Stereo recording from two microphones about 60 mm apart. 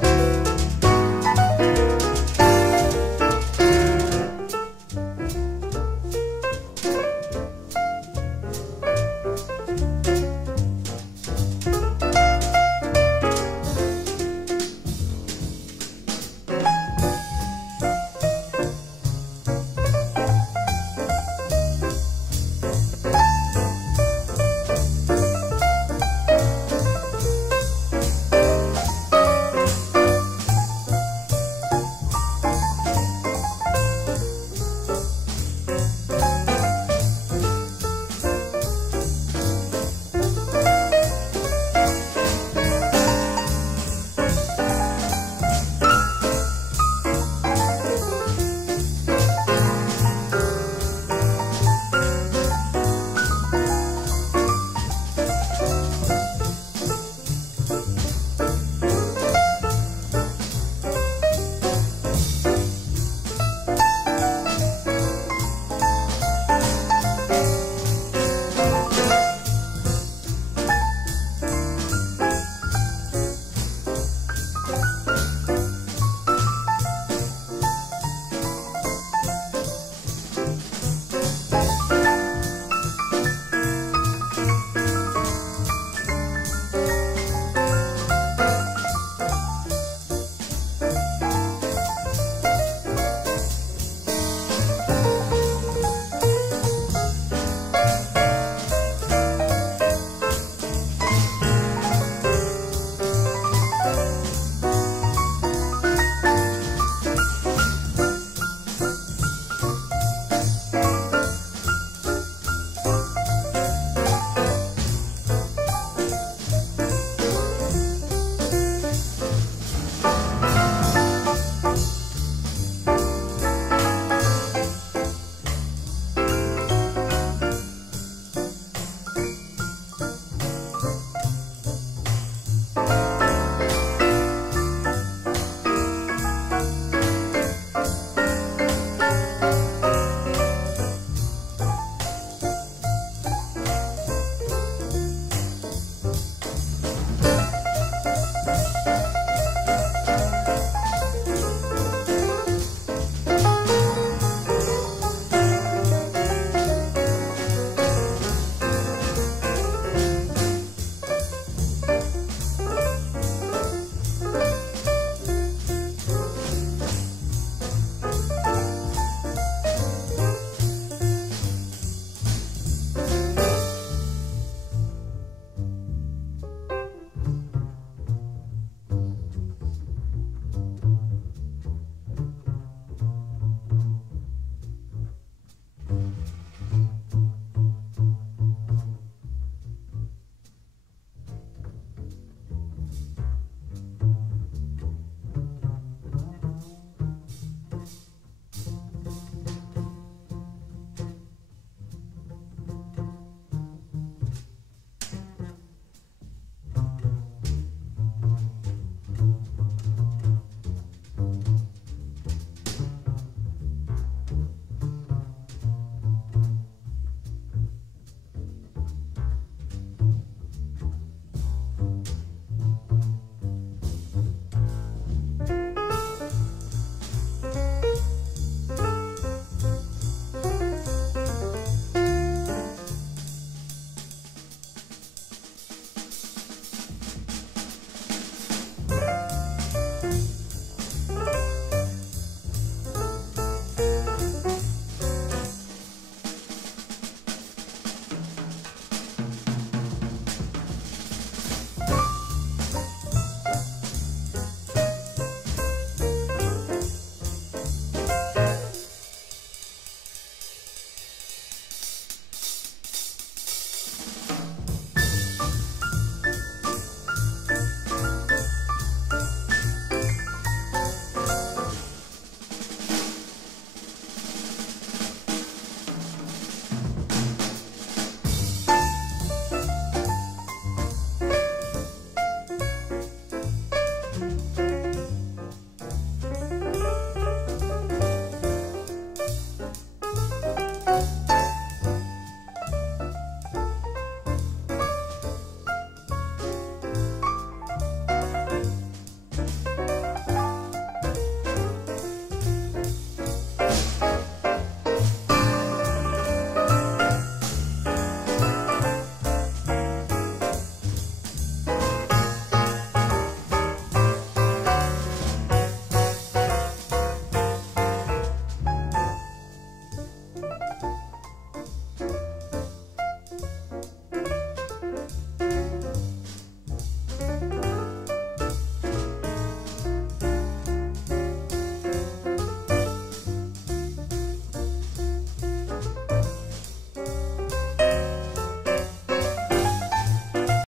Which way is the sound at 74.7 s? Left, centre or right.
Left.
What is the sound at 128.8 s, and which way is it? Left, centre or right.
Music, left.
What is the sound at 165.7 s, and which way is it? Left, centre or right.
Music, left.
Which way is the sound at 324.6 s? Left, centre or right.
Left.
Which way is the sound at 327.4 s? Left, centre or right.
Left.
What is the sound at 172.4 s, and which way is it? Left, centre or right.
Music, left.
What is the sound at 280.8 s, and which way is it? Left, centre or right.
Music, left.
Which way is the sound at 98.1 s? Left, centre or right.
Left.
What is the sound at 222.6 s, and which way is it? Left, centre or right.
Music, centre.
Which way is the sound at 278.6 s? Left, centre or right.
Left.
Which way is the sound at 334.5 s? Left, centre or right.
Centre.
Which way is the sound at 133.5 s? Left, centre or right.
Left.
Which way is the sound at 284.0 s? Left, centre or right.
Left.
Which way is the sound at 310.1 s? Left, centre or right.
Left.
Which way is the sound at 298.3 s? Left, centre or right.
Left.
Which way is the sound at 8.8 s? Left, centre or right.
Left.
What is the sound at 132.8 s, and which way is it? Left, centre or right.
Music, left.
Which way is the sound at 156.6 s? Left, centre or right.
Left.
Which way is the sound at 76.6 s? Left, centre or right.
Left.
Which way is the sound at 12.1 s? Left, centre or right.
Left.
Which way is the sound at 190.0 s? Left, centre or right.
Centre.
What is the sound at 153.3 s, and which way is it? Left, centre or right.
Music, left.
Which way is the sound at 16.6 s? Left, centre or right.
Left.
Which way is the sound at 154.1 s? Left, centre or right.
Left.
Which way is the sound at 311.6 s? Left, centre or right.
Left.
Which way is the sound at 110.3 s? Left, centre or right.
Left.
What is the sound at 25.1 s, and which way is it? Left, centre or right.
Music, left.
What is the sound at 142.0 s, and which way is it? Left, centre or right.
Music, left.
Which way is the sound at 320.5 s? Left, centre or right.
Left.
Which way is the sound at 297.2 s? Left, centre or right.
Left.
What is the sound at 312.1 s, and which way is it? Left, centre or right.
Music, left.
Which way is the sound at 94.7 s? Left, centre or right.
Left.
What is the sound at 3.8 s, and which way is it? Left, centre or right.
Music, centre.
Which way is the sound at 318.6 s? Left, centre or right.
Left.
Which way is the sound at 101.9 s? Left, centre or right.
Left.